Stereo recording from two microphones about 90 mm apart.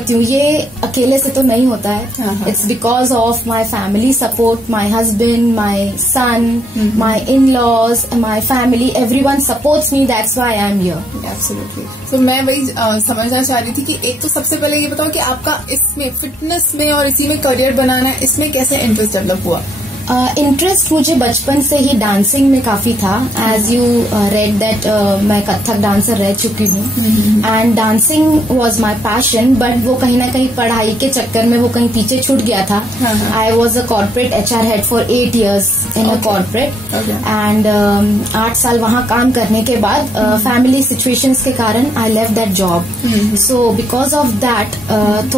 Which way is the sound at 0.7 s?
35° right (ahead or behind).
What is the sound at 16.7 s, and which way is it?
A woman's voice, 40° left (ahead or behind).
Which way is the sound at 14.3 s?
45° left (ahead or behind).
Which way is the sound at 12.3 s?
40° left (ahead or behind).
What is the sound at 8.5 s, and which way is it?
A woman's voice, 30° right (ahead or behind).